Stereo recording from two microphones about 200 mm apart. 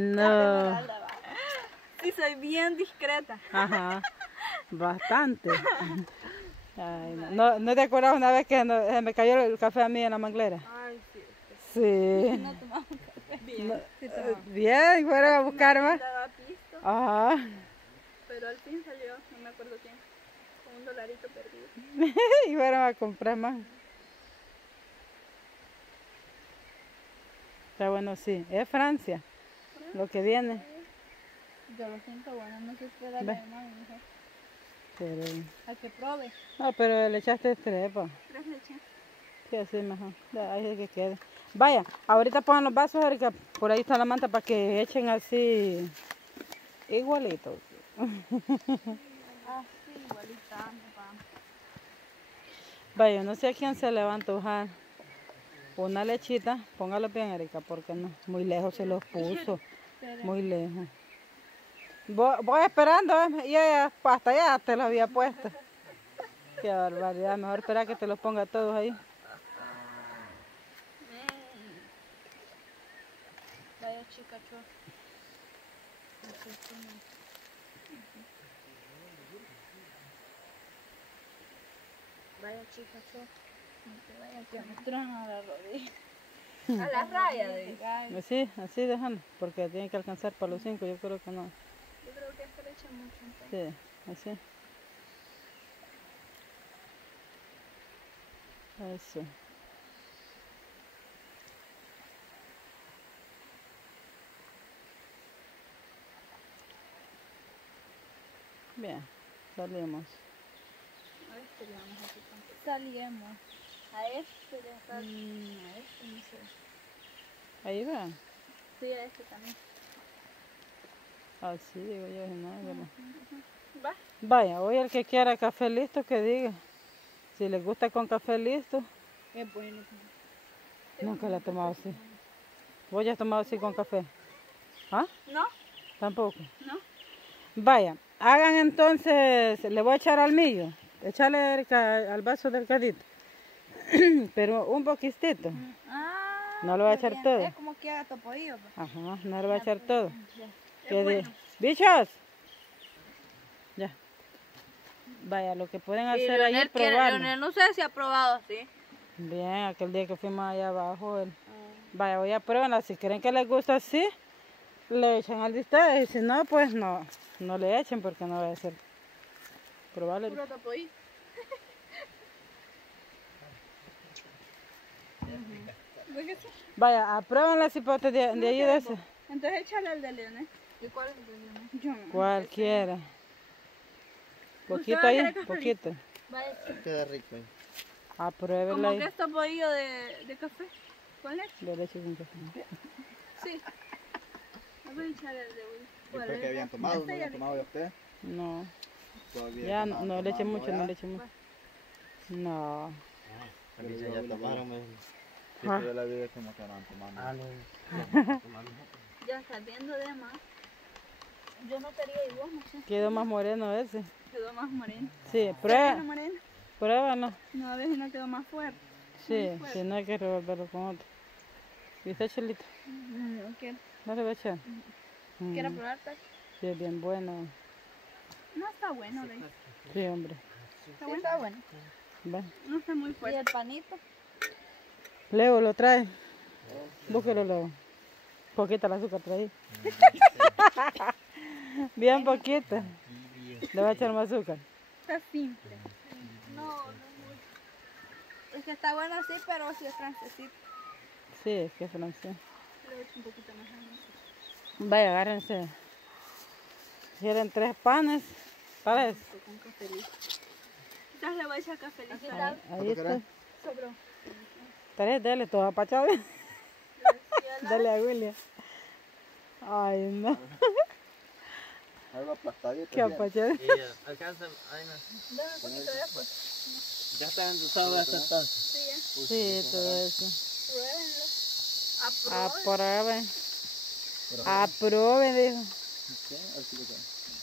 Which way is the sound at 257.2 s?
15° left (ahead or behind).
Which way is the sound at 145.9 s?
10° right (ahead or behind).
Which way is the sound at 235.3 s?
15° left (ahead or behind).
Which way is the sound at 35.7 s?
20° right (ahead or behind).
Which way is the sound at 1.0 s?
Centre (ahead or behind).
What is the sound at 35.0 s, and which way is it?
Speech, 15° left (ahead or behind).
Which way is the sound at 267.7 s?
15° left (ahead or behind).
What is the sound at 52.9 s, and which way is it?
Speech, centre (ahead or behind).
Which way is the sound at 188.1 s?
5° left (ahead or behind).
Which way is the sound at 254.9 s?
15° left (ahead or behind).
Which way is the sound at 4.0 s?
5° right (ahead or behind).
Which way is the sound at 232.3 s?
10° left (ahead or behind).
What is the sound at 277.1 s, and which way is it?
Cricket, 30° right (ahead or behind).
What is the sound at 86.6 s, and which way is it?
Speech, 5° right (ahead or behind).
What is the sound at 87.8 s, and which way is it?
Speech, 25° right (ahead or behind).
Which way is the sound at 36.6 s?
20° left (ahead or behind).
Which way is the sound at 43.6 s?
Centre (ahead or behind).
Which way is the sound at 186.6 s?
40° left (ahead or behind).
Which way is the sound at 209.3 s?
Centre (ahead or behind).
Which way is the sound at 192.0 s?
20° left (ahead or behind).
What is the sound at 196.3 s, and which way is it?
A man's voice, 35° left (ahead or behind).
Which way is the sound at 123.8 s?
5° left (ahead or behind).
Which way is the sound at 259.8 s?
20° left (ahead or behind).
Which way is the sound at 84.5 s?
25° right (ahead or behind).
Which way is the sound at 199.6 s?
Centre (ahead or behind).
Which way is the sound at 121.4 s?
5° left (ahead or behind).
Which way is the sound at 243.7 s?
5° left (ahead or behind).